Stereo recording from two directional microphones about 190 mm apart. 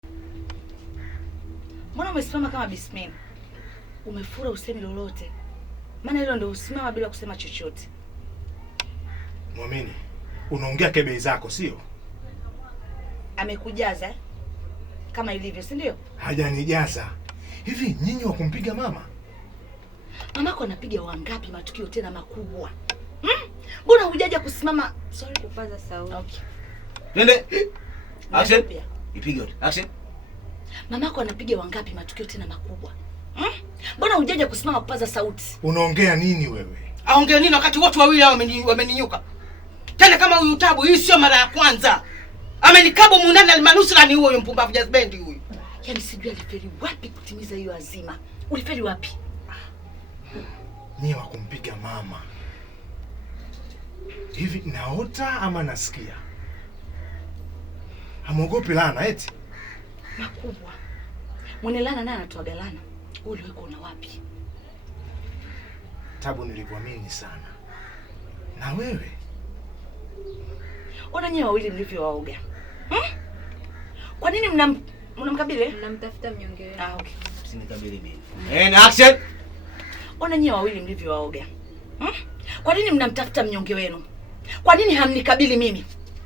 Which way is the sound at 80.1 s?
5° left (ahead or behind).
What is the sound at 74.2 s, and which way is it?
Speech, 5° left (ahead or behind).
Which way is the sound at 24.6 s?
Centre (ahead or behind).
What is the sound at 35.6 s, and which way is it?
A man's voice, 15° right (ahead or behind).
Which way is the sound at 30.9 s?
Centre (ahead or behind).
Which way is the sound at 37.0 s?
5° right (ahead or behind).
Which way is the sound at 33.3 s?
Centre (ahead or behind).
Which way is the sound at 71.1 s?
5° left (ahead or behind).